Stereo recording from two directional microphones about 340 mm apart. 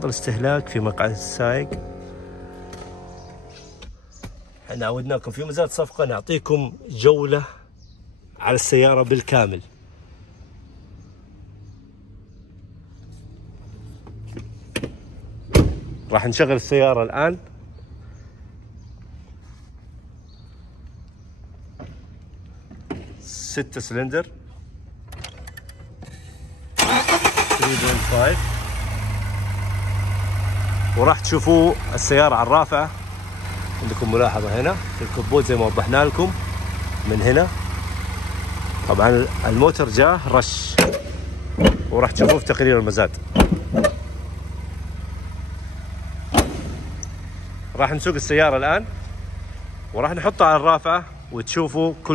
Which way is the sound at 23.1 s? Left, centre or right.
Centre.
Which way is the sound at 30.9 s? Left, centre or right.
Centre.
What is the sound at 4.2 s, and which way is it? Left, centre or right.
Speech, centre.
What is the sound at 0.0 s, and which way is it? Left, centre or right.
Speech, centre.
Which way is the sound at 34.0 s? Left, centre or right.
Centre.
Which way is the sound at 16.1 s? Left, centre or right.
Centre.